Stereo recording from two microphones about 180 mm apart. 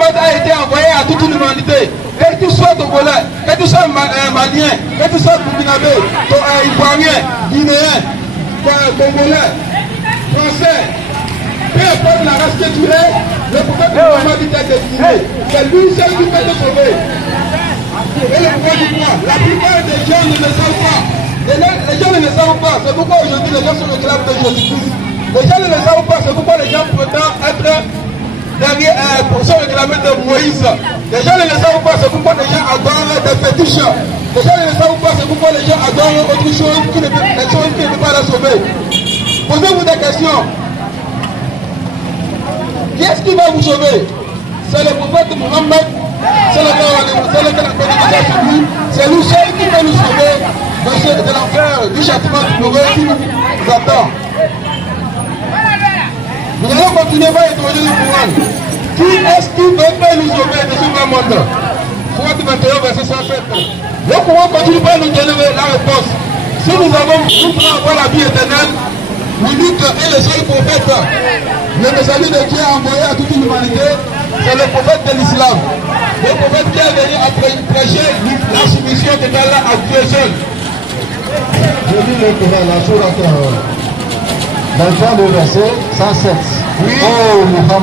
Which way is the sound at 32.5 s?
15° right (ahead or behind).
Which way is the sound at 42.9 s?
30° right (ahead or behind).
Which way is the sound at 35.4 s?
30° right (ahead or behind).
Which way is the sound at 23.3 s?
20° left (ahead or behind).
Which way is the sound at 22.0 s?
35° left (ahead or behind).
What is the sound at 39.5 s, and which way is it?
Speech, 25° right (ahead or behind).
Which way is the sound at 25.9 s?
10° left (ahead or behind).